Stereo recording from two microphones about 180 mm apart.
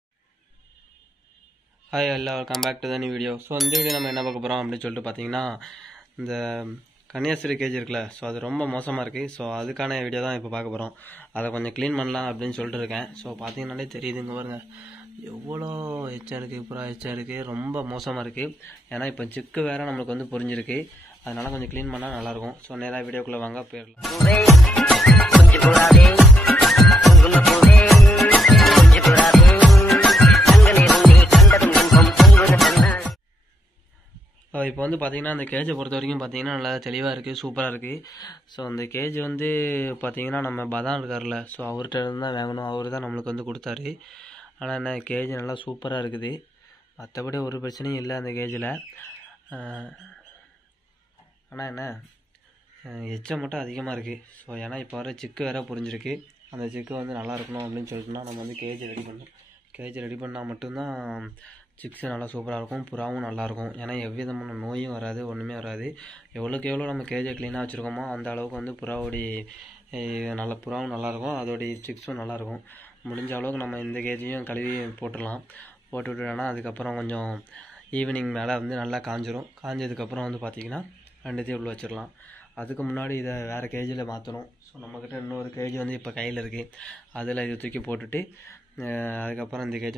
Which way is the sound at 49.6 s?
Centre (ahead or behind).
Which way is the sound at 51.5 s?
15° left (ahead or behind).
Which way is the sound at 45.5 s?
25° left (ahead or behind).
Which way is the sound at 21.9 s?
5° right (ahead or behind).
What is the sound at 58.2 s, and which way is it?
Speech, 30° right (ahead or behind).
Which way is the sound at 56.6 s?
10° right (ahead or behind).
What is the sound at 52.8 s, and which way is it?
A man's voice, centre (ahead or behind).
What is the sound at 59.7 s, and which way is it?
A man's voice, 10° right (ahead or behind).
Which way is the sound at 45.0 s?
10° left (ahead or behind).